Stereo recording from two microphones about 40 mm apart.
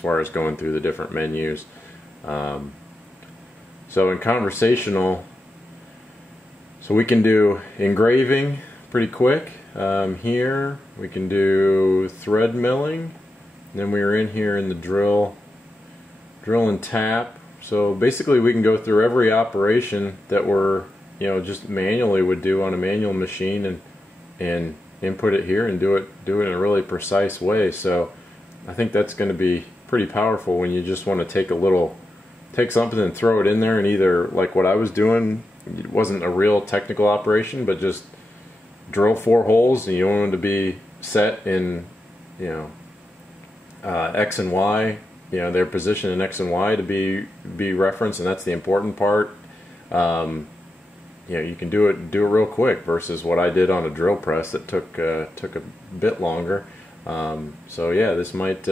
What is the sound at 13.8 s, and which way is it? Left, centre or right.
Speech, left.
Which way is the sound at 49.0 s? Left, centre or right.
Left.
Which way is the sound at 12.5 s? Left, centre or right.
Left.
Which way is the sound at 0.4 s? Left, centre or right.
Left.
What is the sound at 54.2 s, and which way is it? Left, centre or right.
Speech, left.